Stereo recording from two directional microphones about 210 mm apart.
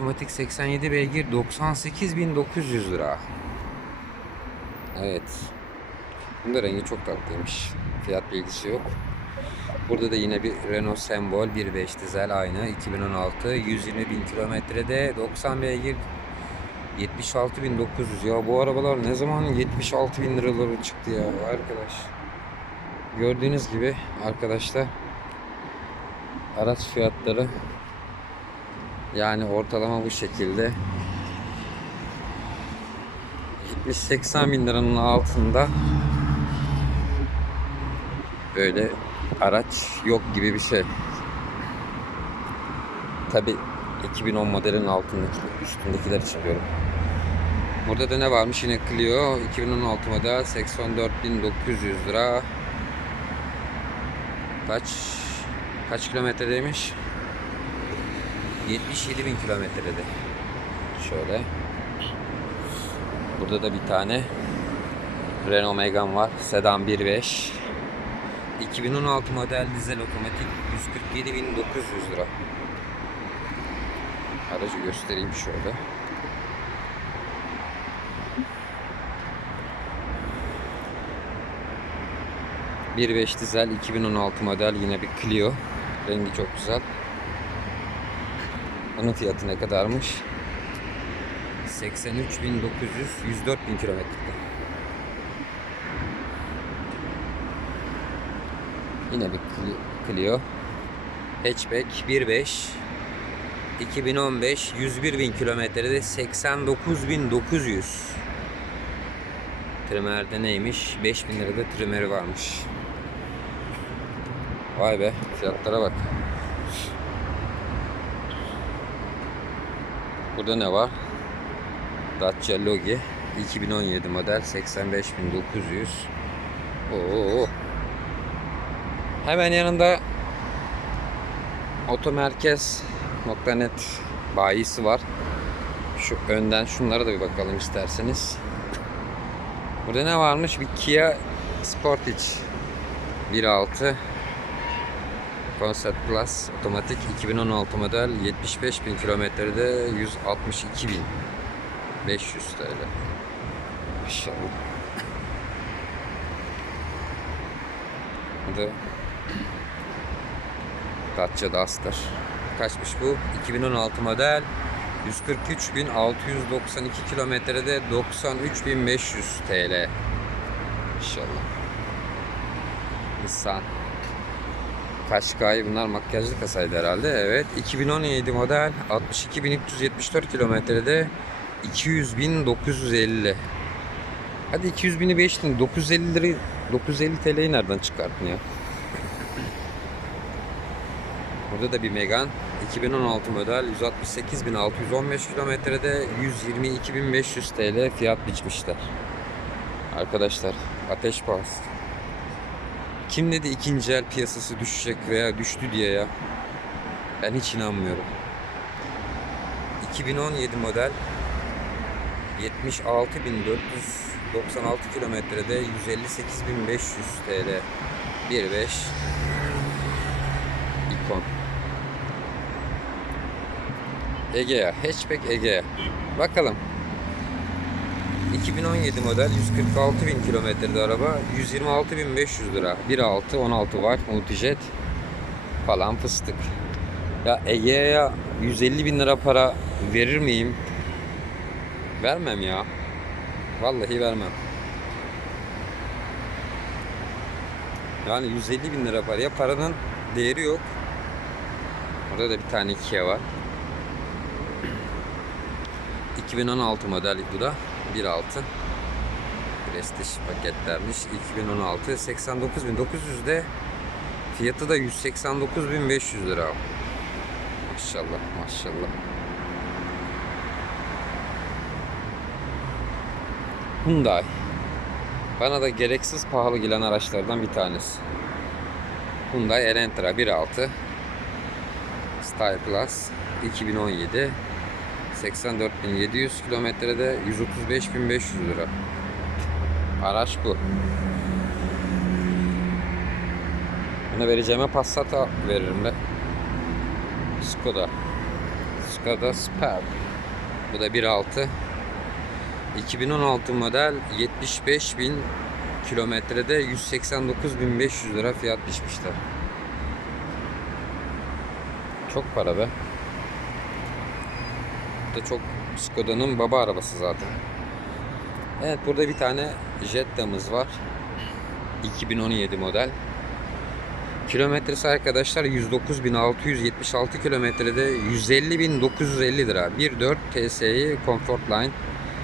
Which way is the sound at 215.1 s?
Centre (ahead or behind).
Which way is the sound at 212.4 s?
Centre (ahead or behind).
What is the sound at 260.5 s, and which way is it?
Speech, centre (ahead or behind).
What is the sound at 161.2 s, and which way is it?
Speech, 10° left (ahead or behind).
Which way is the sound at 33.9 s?
10° left (ahead or behind).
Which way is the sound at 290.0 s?
5° left (ahead or behind).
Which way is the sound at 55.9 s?
5° left (ahead or behind).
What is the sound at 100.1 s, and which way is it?
Speech, 10° left (ahead or behind).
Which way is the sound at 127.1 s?
5° right (ahead or behind).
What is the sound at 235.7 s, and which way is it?
Speech, 5° left (ahead or behind).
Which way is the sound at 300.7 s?
Centre (ahead or behind).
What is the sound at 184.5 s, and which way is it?
Speech, 5° left (ahead or behind).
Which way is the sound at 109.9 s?
10° right (ahead or behind).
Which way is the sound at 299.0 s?
5° left (ahead or behind).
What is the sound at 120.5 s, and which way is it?
Speech, 5° left (ahead or behind).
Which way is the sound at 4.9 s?
15° right (ahead or behind).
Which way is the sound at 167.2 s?
Centre (ahead or behind).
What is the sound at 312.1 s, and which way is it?
Speech, 10° left (ahead or behind).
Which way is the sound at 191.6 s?
10° left (ahead or behind).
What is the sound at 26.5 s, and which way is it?
Speech, 20° left (ahead or behind).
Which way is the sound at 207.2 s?
Centre (ahead or behind).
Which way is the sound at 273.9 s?
Centre (ahead or behind).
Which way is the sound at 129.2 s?
Centre (ahead or behind).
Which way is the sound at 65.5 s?
5° left (ahead or behind).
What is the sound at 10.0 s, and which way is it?
Speech, 5° left (ahead or behind).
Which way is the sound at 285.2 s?
5° left (ahead or behind).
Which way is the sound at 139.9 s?
5° left (ahead or behind).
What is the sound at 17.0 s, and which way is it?
Speech, 5° right (ahead or behind).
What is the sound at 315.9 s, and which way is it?
Speech, 5° left (ahead or behind).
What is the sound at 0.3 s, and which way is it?
Speech, 5° right (ahead or behind).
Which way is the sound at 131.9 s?
5° left (ahead or behind).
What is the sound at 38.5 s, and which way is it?
Speech, 10° left (ahead or behind).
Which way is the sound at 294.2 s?
15° left (ahead or behind).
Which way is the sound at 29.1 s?
10° left (ahead or behind).